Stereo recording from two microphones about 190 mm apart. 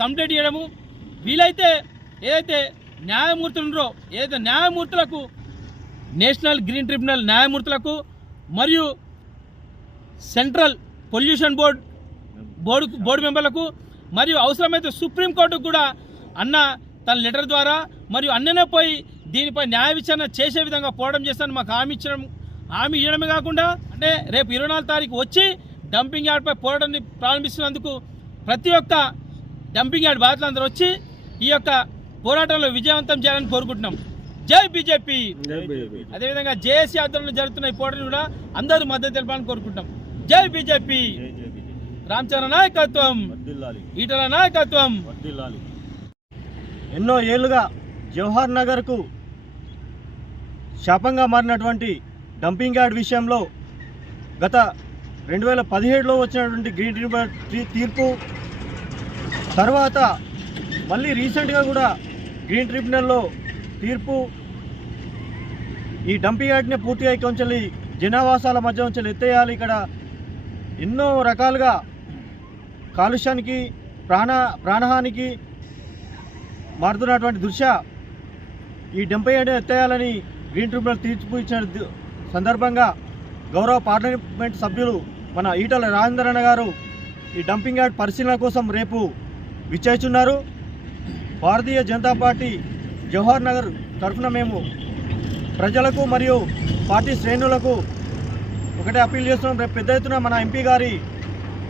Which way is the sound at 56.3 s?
5° left (ahead or behind).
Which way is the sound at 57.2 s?
15° right (ahead or behind).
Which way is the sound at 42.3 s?
5° left (ahead or behind).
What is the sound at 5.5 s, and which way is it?
Vehicle, 20° left (ahead or behind).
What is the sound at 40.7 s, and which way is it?
Speech, 5° left (ahead or behind).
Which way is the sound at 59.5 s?
15° right (ahead or behind).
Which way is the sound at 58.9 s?
10° left (ahead or behind).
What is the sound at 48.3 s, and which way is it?
Speech, 15° right (ahead or behind).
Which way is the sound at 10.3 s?
5° left (ahead or behind).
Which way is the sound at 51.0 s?
35° right (ahead or behind).